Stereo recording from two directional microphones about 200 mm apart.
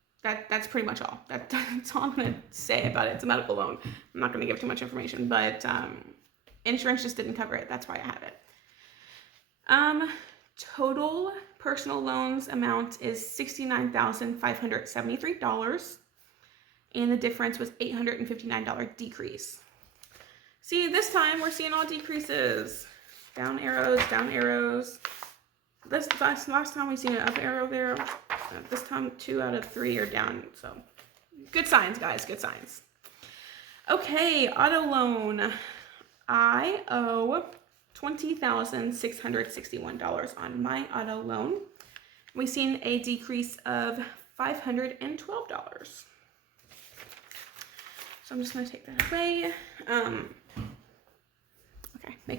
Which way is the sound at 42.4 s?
15° right (ahead or behind).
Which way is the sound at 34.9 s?
15° right (ahead or behind).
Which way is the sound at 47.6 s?
15° right (ahead or behind).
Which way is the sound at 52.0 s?
25° right (ahead or behind).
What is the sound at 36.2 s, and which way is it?
Speech, 15° right (ahead or behind).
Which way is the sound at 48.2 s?
20° right (ahead or behind).